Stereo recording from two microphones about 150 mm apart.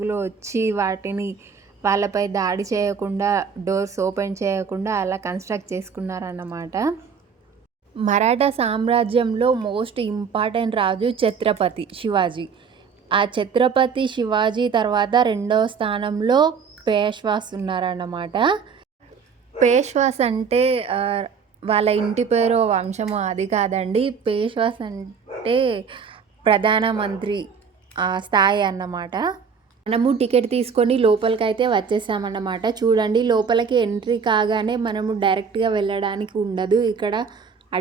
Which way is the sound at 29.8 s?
40° right (ahead or behind).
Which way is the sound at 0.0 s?
15° right (ahead or behind).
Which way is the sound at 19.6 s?
50° right (ahead or behind).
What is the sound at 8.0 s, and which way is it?
Speech, 50° right (ahead or behind).